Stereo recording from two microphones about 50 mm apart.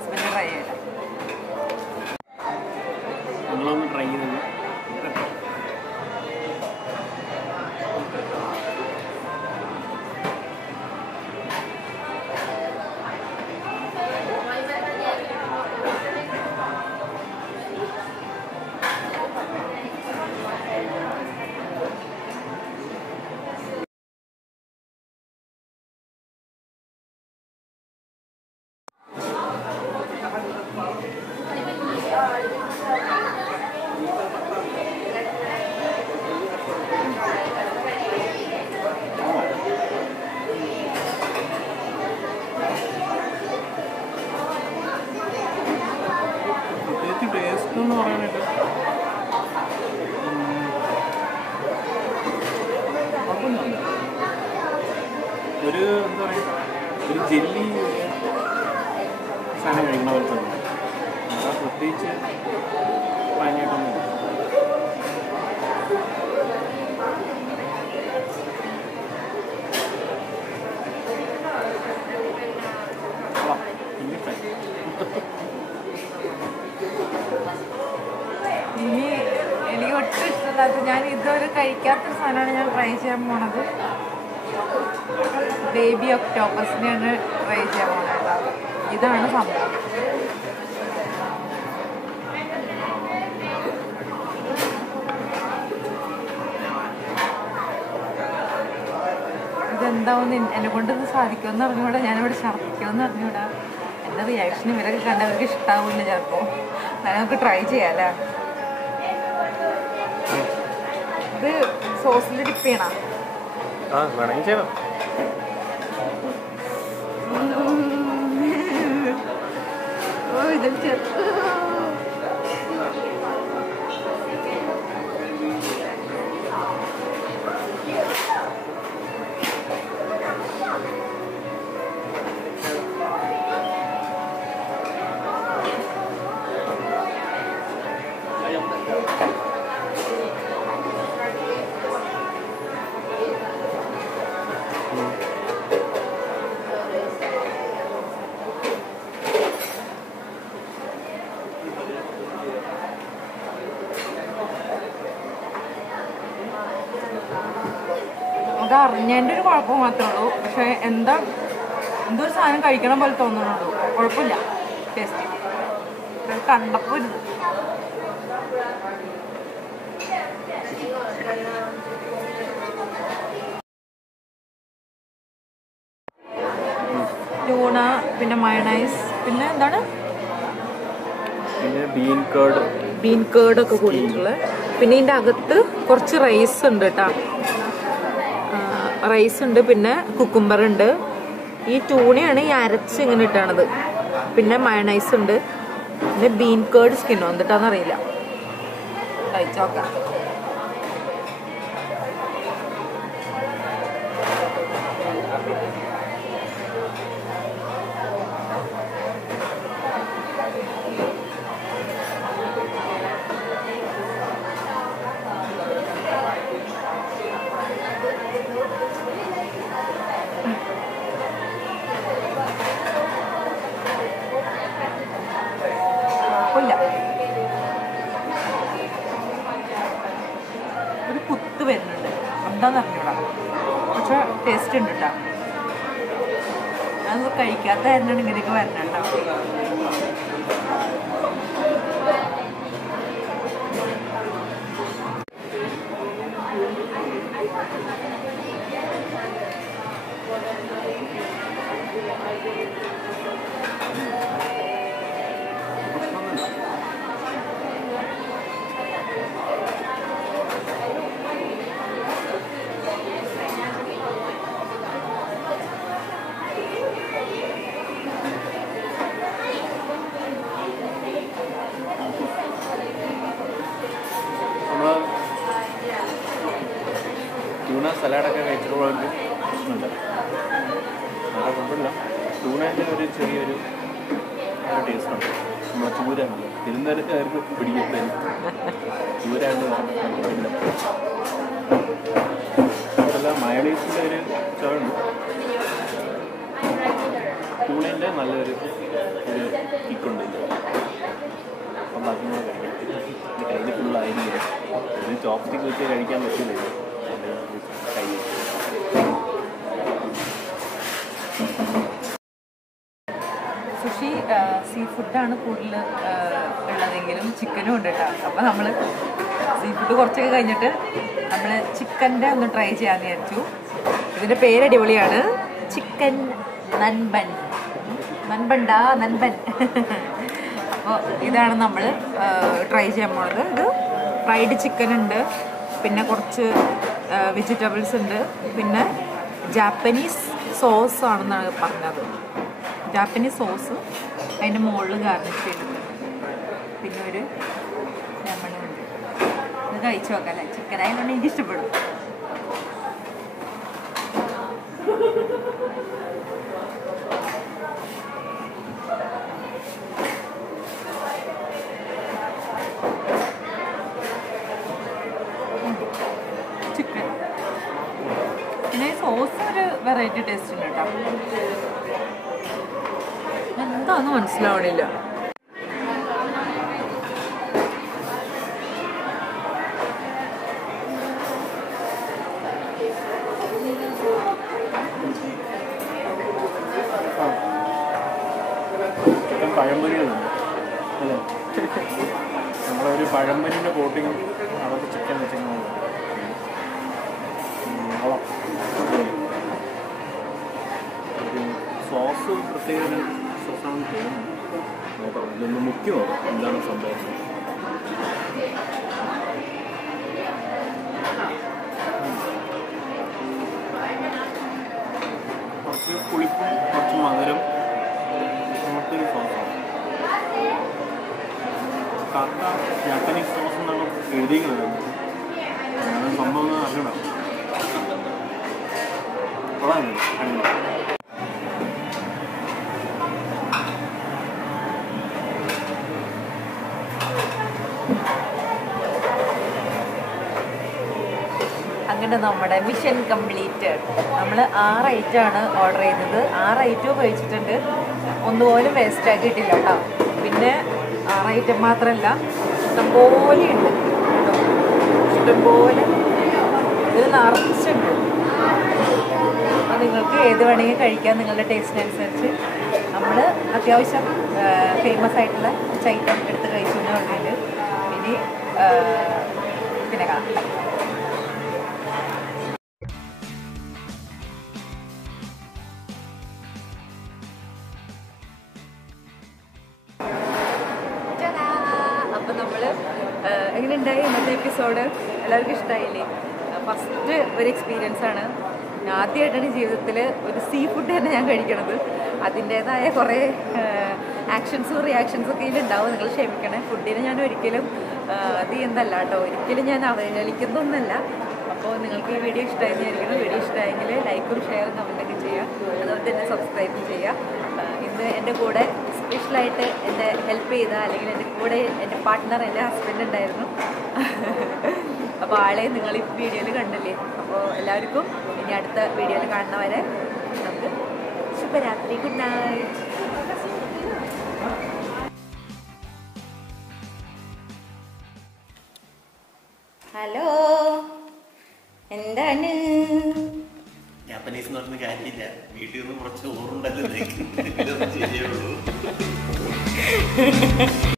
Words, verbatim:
Husband try ചെയ്യില്ല. നിങ്ങളൊന്ന് try ചെയ്ത് ടേസ്റ്റ് എന്ന് പറയാനായിട്ട് ഒരു എന്താ പറയുക ഒരു ജെല്ലി സാധനം കഴിക്കുന്ന പോലെ തന്നെ അതാ പ്രത്യേകിച്ച് ഭയങ്കരമായിട്ടൊന്നും ഇനി എനിക്ക് ഒട്ടും ഇഷ്ടമില്ലാത്ത ഞാൻ ഇതുവരെ കഴിക്കാത്തൊരു സാധനമാണ് ഞാൻ ട്രൈ ചെയ്യാൻ പോണത്. ബേബി ഒക്ടോപ്പസിനെയാണ് ട്രൈ ചെയ്യാൻ പോണത്. ഇതാണ് സംഭവം. ഇതെന്താവുന്ന എന്നെ കൊണ്ട് ഇത് സാധിക്കുമെന്ന് അറിഞ്ഞുകൂടാ. ഞാനിവിടെ ഛർദ്ദിക്കുമെന്ന് അറിഞ്ഞുകൂടാ. എൻ്റെ റിയാക്ഷൻ ഇവരൊക്കെ കണ്ടവർക്ക് ഇഷ്ടാവില്ല ചിലപ്പോൾ. ഞാൻ നമുക്ക് ട്രൈ ചെയ്യാമല്ലേ. ഇത് സോസിൽ ഡിപ്പ് ചെയ്യണം. ഓ ഇതിൽ ചേർത്ത് അത് അറിഞ്ഞതിൻ്റെ ഒരു കുഴപ്പം മാത്രമേ ഉള്ളൂ. പക്ഷെ എന്താ എന്തോ ഒരു സാധനം കഴിക്കണം പോലെ തോന്നുന്നുള്ളൂ. കുഴപ്പമില്ല ടേസ്റ്റ്. കണ്ടപ്പോൾ ഇത് ട്യൂണ, പിന്നെ മയണൈസ്, പിന്നെ എന്താണ് പിന്നെ ബീൻ കേർഡ് ബീൻ കേർഡൊക്കെ കൂടിയിട്ടുള്ളത്. പിന്നെ ഇതിൻ്റെ അകത്ത് കുറച്ച് റൈസ് ഉണ്ട് കേട്ടോ. റൈസ് ഉണ്ട്, പിന്നെ കുക്കുംബർ ഉണ്ട്. ഈ ട്യൂണയാണ് ഈ അരച്ച് ഇങ്ങനെ ഇട്ടാണത്. പിന്നെ മയണൈസ് ഉണ്ട്, പിന്നെ ബീൻ കേർഡ് സ്കിന്നോ എന്നിട്ടാന്നറിയില്ല. കഴിച്ചോക്കാം. ഒരു കുത്ത് വരുന്നുണ്ട്, എന്താന്ന് അറിഞ്ഞൂടാ. പക്ഷെ ടേസ്റ്റ് ഉണ്ട് കേട്ടോ. അത് കഴിക്കാത്ത ആയിരുന്നു ഇങ്ങനെയൊക്കെ വരണുണ്ടോ. ട്യൂണ സലാഡൊക്കെ കഴിച്ചിട്ടുള്ളവർക്ക് പ്രശ്നമില്ല. അവിടെ കൊണ്ടില്ല. ട്യൂണേൻ്റെ ഒരു ചെറിയൊരു ടേസ്റ്റ് ഉണ്ട്. നമ്മളെ ചൂരാണ് തിരുന്നേരത്തെ അവർക്ക് പിടിക്കട്ടെ ചൂരാണ്ട് ഇതെല്ലാം മയണൈസിൻ്റെ ഒരു ചുവണ്ട്. കൂളിൻ്റെ നല്ലൊരു ഒരു കിക്കുണ്ട്. അപ്പം അതിങ്ങനെ കഴിക്കാം. കയ്യിൽ ഫുള്ളായിരിക്കും. ഇത് ചോപ്സ്റ്റിക്ക് വെച്ച് കഴിക്കാൻ പറ്റില്ല. കൈ സുഷി സീ ഫുഡാണ് കൂടുതൽ ഉള്ളതെങ്കിലും ചിക്കനും ഉണ്ട് കേട്ടോ. അപ്പോൾ നമ്മൾ സീ ഫുഡ് കുറച്ചൊക്കെ കഴിഞ്ഞിട്ട് നമ്മൾ ചിക്കൻ്റെ ഒന്ന് ട്രൈ ചെയ്യാമെന്ന് വിചാരിച്ചു. ഇതിൻ്റെ പേര് അടിപൊളിയാണ്, ചിക്കൻ നൻബൻ. നൻബണ്ടാ നൻബൻ. അപ്പോൾ ഇതാണ് നമ്മൾ ട്രൈ ചെയ്യാൻ പോണത്. ഇത് ഫ്രൈഡ് ചിക്കൻ ഉണ്ട്, പിന്നെ കുറച്ച് വെജിറ്റബിൾസ് ഉണ്ട്, പിന്നെ ജാപ്പനീസ് സോസ് ആണെന്നാണ് പറഞ്ഞത്. ജാപ്പനീസ് സോസ് അതിൻ്റെ മുകളിൽ ഗാർണിഷ് ചെയ്തിട്ടുണ്ട്. പിന്നെ ഒരു ലെമണുണ്ട്. ഇത് കഴിച്ചു നോക്കാം അല്ലേ? ചിക്കൻ ആയതുകൊണ്ട് എനിക്ക് ഇഷ്ടപ്പെടും. ചിക്കൻ പിന്നെ സോസ് ഒരു വെറൈറ്റി ടേസ്റ്റ് ഉണ്ട് കേട്ടോ. എന്താന്ന് മനസ്സിലാവണില്ല. ചിക്കൻ പഴംപൊരികളുണ്ട് അല്ലേ? നമ്മളൊരു പഴംപൊരിൻ്റെ കോട്ടിങ്ങും അതൊക്കെ ചിക്കൻ വെച്ചിങ്ങനെ ഒരു സോസ് പ്രത്യേക സോസാണെന്ന് തോന്നുന്നു. നോക്കാം, ഇതൊന്ന് മുക്കി നോക്കാം എന്താണ് സംഭവം. കുറച്ച് പുളിപ്പും കുറച്ച് മധുരം അങ്ങനത്തൊരു സോസാണ്. കറക്റ്റ ജാപ്പനീസ് സോസ് എന്നാണ് എഴുതിയിരിക്കുന്നത്. അങ്ങനെ സംഭവം അറിയണം. കൊള്ളാം. അങ്ങനെ നമ്മുടെ മിഷൻ കംപ്ലീറ്റഡ്. നമ്മൾ ആറ് ഐറ്റമാണ് ഓർഡർ ചെയ്തത്. ആറ് ഐറ്റവും കഴിച്ചിട്ടുണ്ട്. ഒന്നുപോലും വേസ്റ്റ് ആക്കിയിട്ടില്ല കേട്ടോ. പിന്നെ ആറ് ഐറ്റം മാത്രമല്ല, ഇഷ്ടംപോലെ ഉണ്ട് കേട്ടോ. ഇഷ്ടംപോലെ ഇത് നിറച്ചുണ്ട്. അപ്പോൾ നിങ്ങൾക്ക് ഏത് വേണമെങ്കിൽ കഴിക്കാം നിങ്ങളുടെ ടേസ്റ്റിനനുസരിച്ച്. നമ്മൾ അത്യാവശ്യം ഫേമസ് ആയിട്ടുള്ള ഐറ്റം എടുത്ത് കഴിച്ചു എന്ന് പറഞ്ഞിട്ട് ഇനി പിന്നെ കാണാം. അപ്പം നമ്മൾ എങ്ങനെയുണ്ടായി ഇന്നത്തെ എപ്പിസോഡ്? എല്ലാവർക്കും ഇഷ്ടമായില്ലേ? ഫസ്റ്റ് ഒരു എക്സ്പീരിയൻസ് ആണ്. ആദ്യമായിട്ടാണ് ജീവിതത്തിൽ ഒരു സീ ഫുഡ് തന്നെ ഞാൻ കഴിക്കണത്. അതിൻ്റേതായ കുറേ ആക്ഷൻസും റിയാക്ഷൻസും ഒക്കെ ഇതിലുണ്ടാവും. നിങ്ങൾ ക്ഷമിക്കണേ. ഫുഡിന് ഞാൻ ഒരിക്കലും അത് എന്തല്ല കേട്ടോ, ഒരിക്കലും ഞാൻ അവഹേളിക്കുന്നൊന്നല്ല. അപ്പോൾ നിങ്ങൾക്ക് ഈ വീഡിയോ ഇഷ്ടമായെന്ന് വിചാരിക്കുന്നു. വീഡിയോ ഇഷ്ടമായെങ്കിൽ ലൈക്കും ഷെയറും കമൻറ്റൊക്കെ ചെയ്യുക. അതുപോലെ തന്നെ സബ്സ്ക്രൈബും ചെയ്യുക. ഇന്ന് എൻ്റെ കൂടെ സ്പെഷ്യലായിട്ട് എന്നെ ഹെൽപ്പ് ചെയ്ത, അല്ലെങ്കിൽ എൻ്റെ കൂടെ എൻ്റെ പാർട്ട്ണർ എൻ്റെ ഹസ്ബൻഡ് ഉണ്ടായിരുന്നു. അപ്പോൾ ആളെ നിങ്ങൾ ഈ വീഡിയോയിൽ കണ്ടില്ലേ. അപ്പോൾ എല്ലാവർക്കും ഇനി അടുത്ത വീഡിയോയിൽ കാണുന്നവരെ നമുക്ക് ശുഭരാത്രി. Good night. ഹലോ, എന്താണ്? ജാപ്പനീസ് എന്ന് പറഞ്ഞ കാര്യമില്ല. വീട്ടിൽ നിന്ന് കുറച്ച് ഓറുണ്ടല്ലോ.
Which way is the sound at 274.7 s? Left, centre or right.
Right.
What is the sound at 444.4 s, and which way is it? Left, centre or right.
A woman's voice, centre.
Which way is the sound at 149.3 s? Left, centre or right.
Right.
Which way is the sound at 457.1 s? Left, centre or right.
Centre.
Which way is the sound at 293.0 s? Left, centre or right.
Right.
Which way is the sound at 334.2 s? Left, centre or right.
Centre.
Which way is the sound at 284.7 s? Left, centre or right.
Centre.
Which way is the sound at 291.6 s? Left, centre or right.
Right.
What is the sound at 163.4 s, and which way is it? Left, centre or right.
Speech, centre.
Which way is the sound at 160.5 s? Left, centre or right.
Centre.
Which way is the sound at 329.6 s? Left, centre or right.
Centre.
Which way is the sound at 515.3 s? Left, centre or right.
Centre.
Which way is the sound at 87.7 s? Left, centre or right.
Centre.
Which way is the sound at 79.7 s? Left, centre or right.
Centre.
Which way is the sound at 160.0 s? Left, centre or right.
Right.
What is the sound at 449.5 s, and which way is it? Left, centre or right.
Speech, right.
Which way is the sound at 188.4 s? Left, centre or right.
Right.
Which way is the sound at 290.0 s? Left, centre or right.
Right.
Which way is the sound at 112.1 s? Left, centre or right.
Centre.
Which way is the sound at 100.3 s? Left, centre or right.
Centre.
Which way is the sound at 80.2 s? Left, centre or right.
Centre.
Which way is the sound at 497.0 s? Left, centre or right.
Centre.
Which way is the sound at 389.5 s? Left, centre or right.
Centre.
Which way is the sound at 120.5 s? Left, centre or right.
Centre.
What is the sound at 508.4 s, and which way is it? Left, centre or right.
A woman's voice, centre.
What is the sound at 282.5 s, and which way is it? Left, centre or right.
Speech, centre.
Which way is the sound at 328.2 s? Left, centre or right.
Centre.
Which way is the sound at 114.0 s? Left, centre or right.
Centre.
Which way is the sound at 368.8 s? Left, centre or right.
Centre.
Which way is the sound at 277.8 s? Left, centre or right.
Centre.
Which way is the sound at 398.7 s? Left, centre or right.
Centre.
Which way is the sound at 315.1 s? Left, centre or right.
Centre.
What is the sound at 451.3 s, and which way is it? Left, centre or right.
A woman's voice, centre.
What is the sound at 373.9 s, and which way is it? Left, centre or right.
A woman's voice, centre.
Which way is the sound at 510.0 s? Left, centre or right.
Centre.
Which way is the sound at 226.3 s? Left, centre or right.
Right.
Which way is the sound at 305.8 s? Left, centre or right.
Right.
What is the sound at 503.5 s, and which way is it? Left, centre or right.
A woman's voice, centre.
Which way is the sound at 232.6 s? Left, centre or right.
Centre.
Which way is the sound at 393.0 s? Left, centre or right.
Centre.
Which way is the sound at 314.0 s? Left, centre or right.
Centre.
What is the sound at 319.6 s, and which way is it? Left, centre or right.
A woman's voice, centre.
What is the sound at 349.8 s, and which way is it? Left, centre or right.
A woman's voice, centre.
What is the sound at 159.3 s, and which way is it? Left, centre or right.
Speech, centre.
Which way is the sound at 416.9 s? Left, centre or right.
Centre.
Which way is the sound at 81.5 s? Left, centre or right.
Centre.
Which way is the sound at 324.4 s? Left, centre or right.
Centre.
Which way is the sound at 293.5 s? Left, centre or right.
Centre.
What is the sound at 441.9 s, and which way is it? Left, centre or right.
A woman's voice, centre.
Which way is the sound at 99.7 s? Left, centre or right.
Centre.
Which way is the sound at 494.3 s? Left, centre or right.
Centre.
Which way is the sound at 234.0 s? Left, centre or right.
Centre.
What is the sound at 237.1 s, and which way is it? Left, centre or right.
A woman's voice, centre.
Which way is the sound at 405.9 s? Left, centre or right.
Centre.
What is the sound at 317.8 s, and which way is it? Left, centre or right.
Speech, right.